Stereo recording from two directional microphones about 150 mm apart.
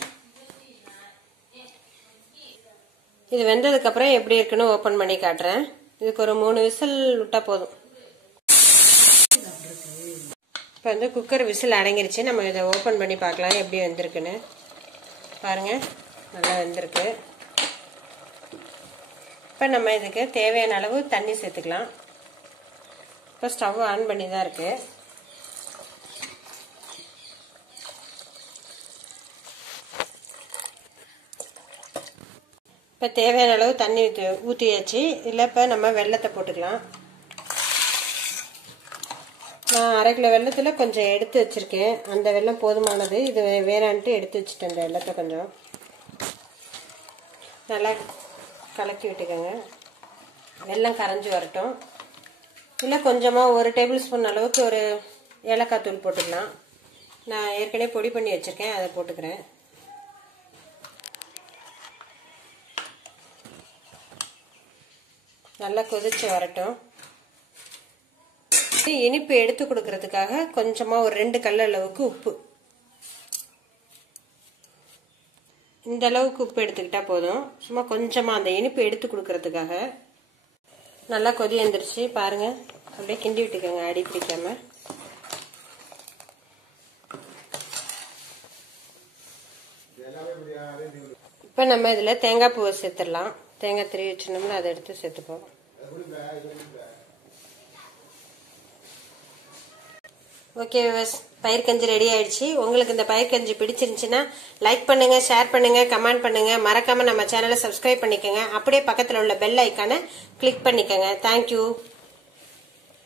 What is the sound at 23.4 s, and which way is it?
A woman's voice, centre (ahead or behind).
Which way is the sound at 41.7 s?
Centre (ahead or behind).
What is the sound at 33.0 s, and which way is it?
A woman's voice, centre (ahead or behind).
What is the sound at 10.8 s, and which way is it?
A woman's voice, centre (ahead or behind).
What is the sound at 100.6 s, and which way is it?
A woman's voice, centre (ahead or behind).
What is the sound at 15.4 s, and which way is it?
A woman's voice, centre (ahead or behind).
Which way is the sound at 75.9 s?
Centre (ahead or behind).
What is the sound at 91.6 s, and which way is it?
A woman's voice, 20° right (ahead or behind).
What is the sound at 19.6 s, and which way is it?
A woman's voice, centre (ahead or behind).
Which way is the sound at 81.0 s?
Centre (ahead or behind).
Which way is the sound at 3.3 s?
Centre (ahead or behind).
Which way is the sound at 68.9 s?
5° left (ahead or behind).